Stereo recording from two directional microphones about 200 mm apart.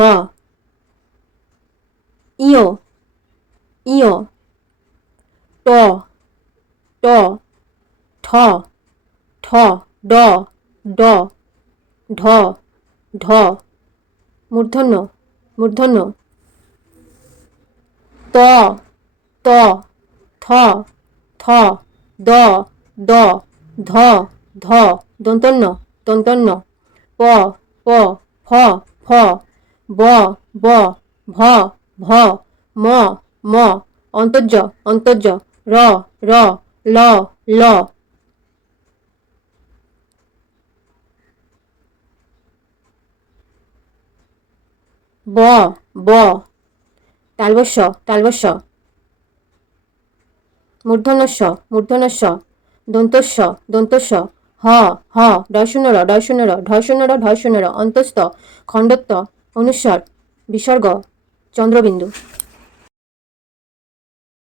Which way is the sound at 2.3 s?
30° right (ahead or behind).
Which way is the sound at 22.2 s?
25° right (ahead or behind).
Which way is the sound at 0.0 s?
30° right (ahead or behind).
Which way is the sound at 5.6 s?
25° right (ahead or behind).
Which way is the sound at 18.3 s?
25° right (ahead or behind).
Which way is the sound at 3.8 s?
30° right (ahead or behind).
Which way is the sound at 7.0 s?
25° right (ahead or behind).